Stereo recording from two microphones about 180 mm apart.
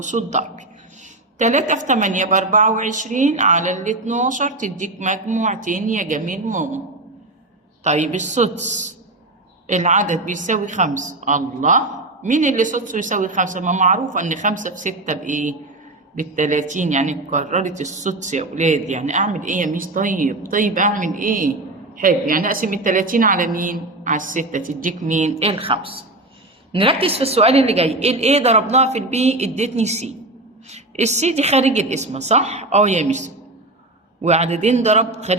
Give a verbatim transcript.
صوت ضرب. تلاتة في تمانية بأربعة وعشرين على الاتناشر تديك مجموعتين يا جميل ماما. طيب السدس العدد بيساوي خمسة. الله، مين اللي سدسه يساوي خمسة؟ ما معروفة إن خمسة في ستة بإيه؟ بالتلاتين، يعني اتكررت السدس يا ولاد. يعني أعمل إيه يا ميس؟ طيب طيب أعمل إيه؟ حلو، يعني أقسم التلاتين على مين؟ على الستة تديك مين؟ الخمسة. نركز في السؤال اللي جاي. الإيه ضربناها في البي ادتني سي. السي دي خارج القسمة صح؟ أه يا ميس. وعددين ضرب خارج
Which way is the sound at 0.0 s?
40° right (ahead or behind).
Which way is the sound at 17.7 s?
40° right (ahead or behind).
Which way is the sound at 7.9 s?
40° right (ahead or behind).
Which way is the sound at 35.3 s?
35° right (ahead or behind).